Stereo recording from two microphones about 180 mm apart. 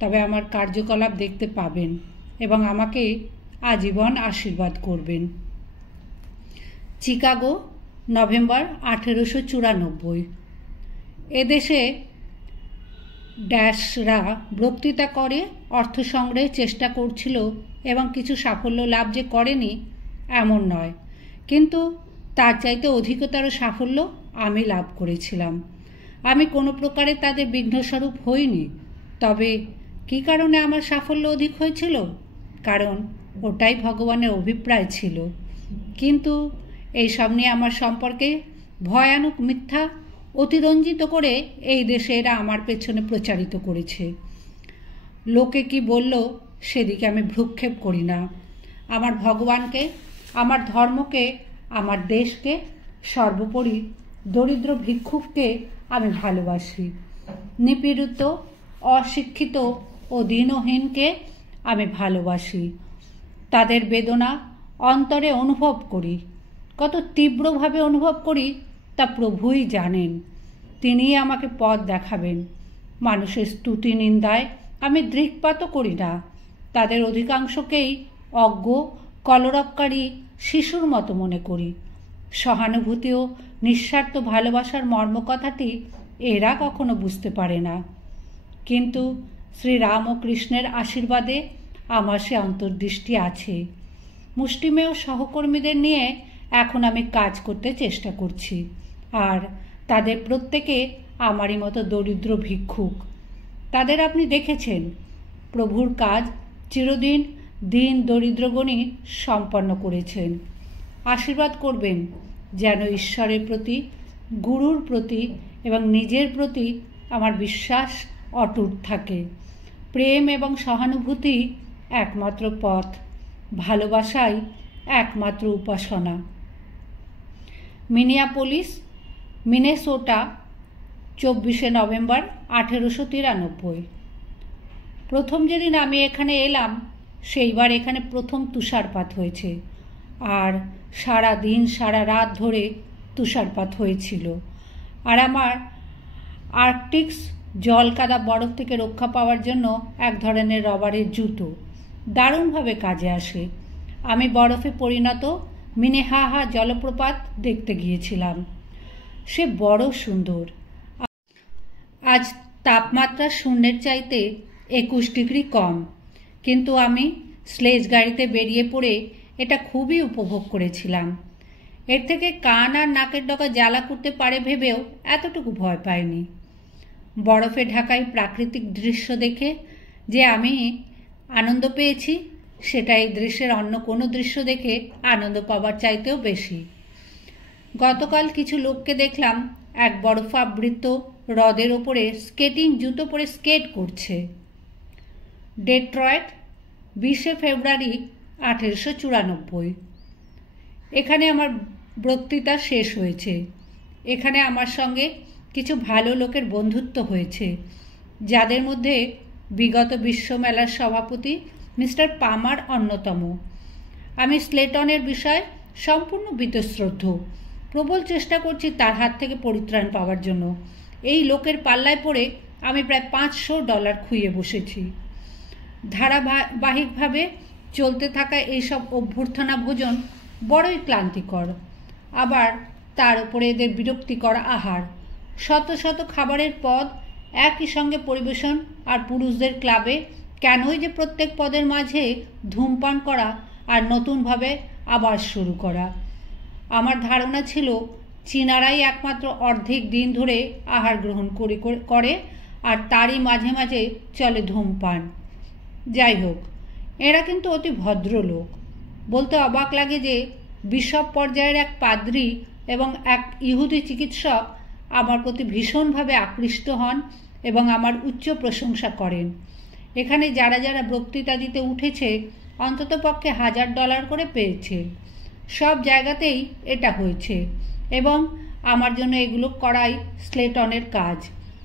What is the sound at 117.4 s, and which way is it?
A woman's voice, 40° left (ahead or behind).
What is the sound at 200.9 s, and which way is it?
A woman's voice, 50° left (ahead or behind).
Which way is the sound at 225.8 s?
50° left (ahead or behind).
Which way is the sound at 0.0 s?
45° left (ahead or behind).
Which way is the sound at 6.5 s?
50° left (ahead or behind).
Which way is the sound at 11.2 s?
50° left (ahead or behind).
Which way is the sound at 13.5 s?
50° left (ahead or behind).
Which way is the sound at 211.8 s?
50° left (ahead or behind).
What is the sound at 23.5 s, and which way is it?
A woman's voice, 45° left (ahead or behind).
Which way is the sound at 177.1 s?
45° left (ahead or behind).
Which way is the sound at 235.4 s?
40° left (ahead or behind).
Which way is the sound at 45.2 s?
50° left (ahead or behind).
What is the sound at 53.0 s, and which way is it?
A woman's voice, 30° left (ahead or behind).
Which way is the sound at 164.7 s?
45° left (ahead or behind).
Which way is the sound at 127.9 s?
35° left (ahead or behind).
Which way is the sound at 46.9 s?
50° left (ahead or behind).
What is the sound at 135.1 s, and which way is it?
A woman's voice, 40° left (ahead or behind).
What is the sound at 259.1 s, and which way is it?
A woman's voice, 45° left (ahead or behind).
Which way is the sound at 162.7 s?
50° left (ahead or behind).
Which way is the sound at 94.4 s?
35° left (ahead or behind).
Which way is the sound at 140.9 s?
40° left (ahead or behind).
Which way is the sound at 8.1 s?
45° left (ahead or behind).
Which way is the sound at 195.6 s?
50° left (ahead or behind).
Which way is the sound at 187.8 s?
45° left (ahead or behind).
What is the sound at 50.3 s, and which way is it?
A woman's voice, 35° left (ahead or behind).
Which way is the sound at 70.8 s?
35° left (ahead or behind).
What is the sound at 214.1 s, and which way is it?
A woman's voice, 50° left (ahead or behind).